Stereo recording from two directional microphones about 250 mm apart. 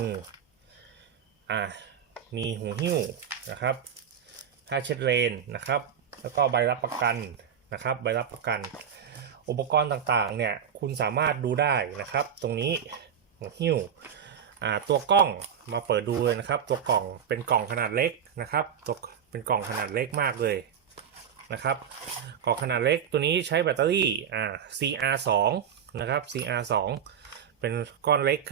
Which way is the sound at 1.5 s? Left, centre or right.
Right.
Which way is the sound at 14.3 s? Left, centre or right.
Right.